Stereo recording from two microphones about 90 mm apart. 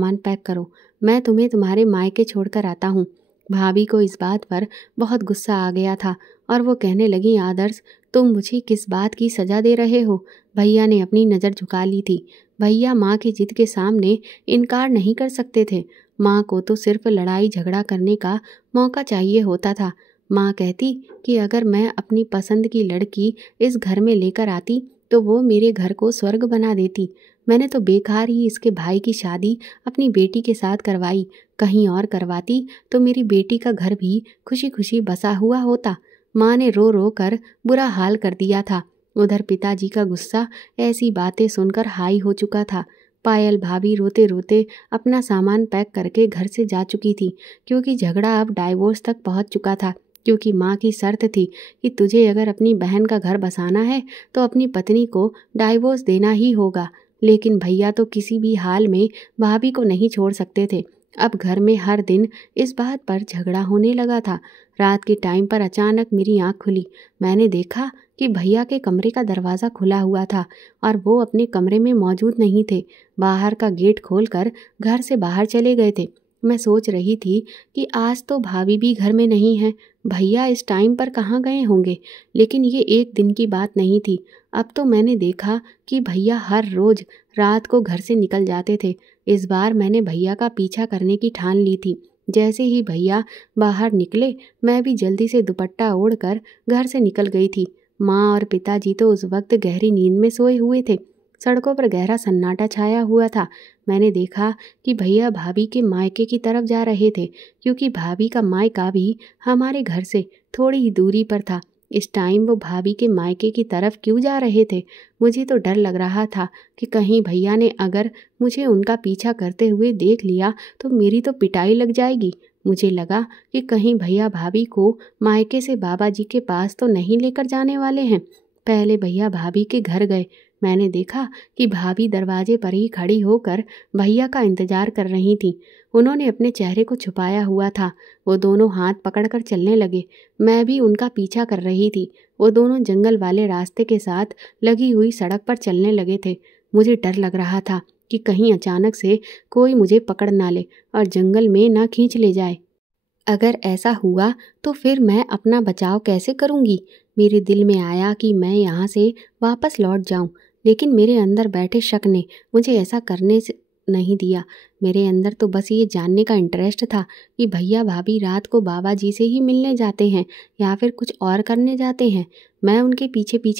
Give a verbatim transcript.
सामान पैक करो, मैं तुम्हें तुम्हारे मायके छोड़कर आता हूँ। भाभी को इस बात पर बहुत गुस्सा आ गया था और वो कहने लगी, आदर्श तुम मुझे किस बात की सज़ा दे रहे हो? भैया ने अपनी नज़र झुका ली थी। भैया माँ की जिद के सामने इनकार नहीं कर सकते थे। माँ को तो सिर्फ लड़ाई झगड़ा करने का मौका चाहिए होता था। माँ कहती कि अगर मैं अपनी पसंद की लड़की इस घर में लेकर आती तो वो मेरे घर को स्वर्ग बना देती। मैंने तो बेकार ही इसके भाई की शादी अपनी बेटी के साथ करवाई। कहीं और करवाती तो मेरी बेटी का घर भी खुशी खुशी बसा हुआ होता। माँ ने रो रो कर बुरा हाल कर दिया था। उधर पिताजी का गुस्सा ऐसी बातें सुनकर हाई हो चुका था। पायल भाभी रोते रोते अपना सामान पैक करके घर से जा चुकी थी, क्योंकि झगड़ा अब डाइवोर्स तक पहुंच चुका था। क्योंकि माँ की शर्त थी कि तुझे अगर अपनी बहन का घर बसाना है तो अपनी पत्नी को डाइवोर्स देना ही होगा। लेकिन भैया तो किसी भी हाल में भाभी को नहीं छोड़ सकते थे। अब घर में हर दिन इस बात पर झगड़ा होने लगा था। रात के टाइम पर अचानक मेरी आँख खुली। मैंने देखा कि भैया के कमरे का दरवाज़ा खुला हुआ था और वो अपने कमरे में मौजूद नहीं थे। बाहर का गेट खोलकर घर से बाहर चले गए थे। मैं सोच रही थी कि आज तो भाभी भी घर में नहीं है, भैया इस टाइम पर कहाँ गए होंगे। लेकिन ये एक दिन की बात नहीं थी। अब तो मैंने देखा कि भैया हर रोज़ रात को घर से निकल जाते थे। इस बार मैंने भैया का पीछा करने की ठान ली थी। जैसे ही भैया बाहर निकले, मैं भी जल्दी से दुपट्टा ओढ़कर घर से निकल गई थी। माँ और पिताजी तो उस वक्त गहरी नींद में सोए हुए थे। सड़कों पर गहरा सन्नाटा छाया हुआ था। मैंने देखा कि भैया भाभी के मायके की तरफ जा रहे थे, क्योंकि भाभी का मायका भी हमारे घर से थोड़ी ही दूरी पर था। इस टाइम वो भाभी के मायके की तरफ क्यों जा रहे थे? मुझे तो डर लग रहा था कि कहीं भैया ने अगर मुझे उनका पीछा करते हुए देख लिया तो मेरी तो पिटाई लग जाएगी। मुझे लगा कि कहीं भैया भाभी को मायके से बाबा जी के पास तो नहीं लेकर जाने वाले हैं। पहले भैया भाभी के घर गए। मैंने देखा कि भाभी दरवाजे पर ही खड़ी होकर भैया का इंतजार कर रही थी। उन्होंने अपने चेहरे को छुपाया हुआ था। वो दोनों हाथ पकड़कर चलने लगे। मैं भी उनका पीछा कर रही थी। वो दोनों जंगल वाले रास्ते के साथ लगी हुई सड़क पर चलने लगे थे। मुझे डर लग रहा था कि कहीं अचानक से कोई मुझे पकड़ ना ले और जंगल में ना खींच ले जाए। अगर ऐसा हुआ तो फिर मैं अपना बचाव कैसे करूँगी? मेरे दिल में आया कि मैं यहाँ से वापस लौट जाऊँ, लेकिन मेरे अंदर बैठे शक ने मुझे ऐसा करने से नहीं दिया। मेरे अंदर तो बस ये जानने का इंटरेस्ट था कि भैया भाभी रात को बाबा जी से ही मिलने जाते हैं या फिर कुछ और करने जाते हैं। मैं उनके पीछे पीछे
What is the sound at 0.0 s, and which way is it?
A woman's voice, 35° right (ahead or behind).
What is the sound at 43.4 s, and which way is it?
A woman's voice, 35° right (ahead or behind).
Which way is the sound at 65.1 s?
35° right (ahead or behind).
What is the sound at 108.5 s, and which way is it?
Speech, 40° right (ahead or behind).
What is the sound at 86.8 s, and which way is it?
Speech, 35° right (ahead or behind).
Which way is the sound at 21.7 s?
30° right (ahead or behind).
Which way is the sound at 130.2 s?
35° right (ahead or behind).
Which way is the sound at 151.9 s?
35° right (ahead or behind).